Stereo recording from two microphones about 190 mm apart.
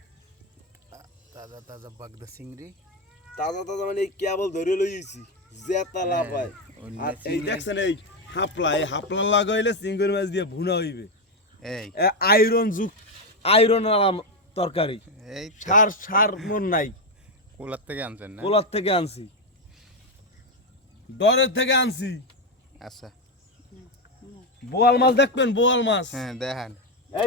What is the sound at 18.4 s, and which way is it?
A man's voice, 35° left (ahead or behind).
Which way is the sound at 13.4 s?
30° left (ahead or behind).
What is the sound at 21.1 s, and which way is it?
A man's voice, 65° left (ahead or behind).